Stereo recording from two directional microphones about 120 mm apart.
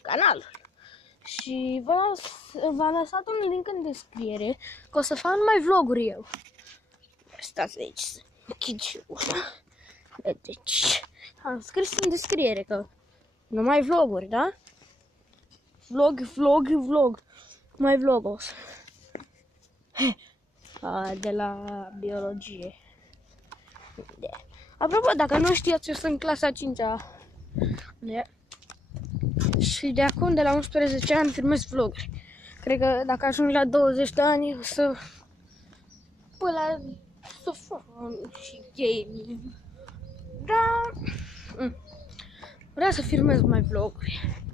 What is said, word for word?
canalul. Și v-am lăsat un link în descriere, că o să fac mai vloguri eu. Stați aici să închid și ușa. Deci, am scris în descriere că numai vloguri, da? Vlog, vlog, vlog. Mai vlog o să. De la biologie. De. Apropo, dacă nu știați, eu sunt în clasa a cincea. De. Și de acum, de la unsprezece ani, filmez vloguri. Cred că dacă ajung la douăzeci de ani, o să... Până la... să fac și gaming. Da... Vreau să filmez mai vloguri.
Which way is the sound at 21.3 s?
10° left (ahead or behind).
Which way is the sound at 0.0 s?
55° left (ahead or behind).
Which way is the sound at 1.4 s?
55° left (ahead or behind).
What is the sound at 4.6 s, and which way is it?
Speech, 15° left (ahead or behind).